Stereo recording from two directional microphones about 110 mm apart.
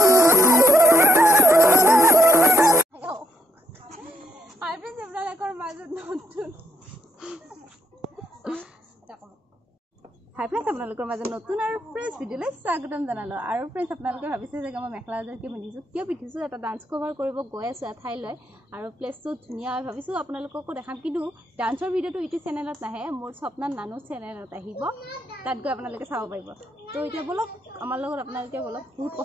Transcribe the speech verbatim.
Hi friends, এবার এখন মাঝে নতুন হাই ফ্ৰেণ্ডছ, আপোনালোকৰ মাজত নতুন আৰু ফ্ৰেছ ভিডিঅ'লৈ স্বাগতম জনালোঁ। আৰু ফ্ৰেণ্ডছ, আপোনালোকে ভাবিছে যে মই মেখেলা চাদৰকে পিন্ধিছোঁ, কিয় পিন্ধিছোঁ, এটা ডান্স কভাৰ কৰিব গৈ আছোঁ এঠাইলৈ আৰু প্লেচটো ধুনীয়া হয় ভাবিছোঁ আপোনালোককো দেখাম। কিন্তু ডান্সৰ ভিডিঅ'টো ইটো চেনেলত নাহে, মোৰ স্বপ্নাৰ নানু চেনেলত আহিব, তাত গৈ আপোনালোকে চাব পাৰিব। তো এতিয়া বলক আমাৰ লগত, আপোনালোকে বলক। বহুত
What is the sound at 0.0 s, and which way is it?
Music, 25° right (ahead or behind).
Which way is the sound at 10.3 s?
15° right (ahead or behind).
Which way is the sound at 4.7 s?
10° right (ahead or behind).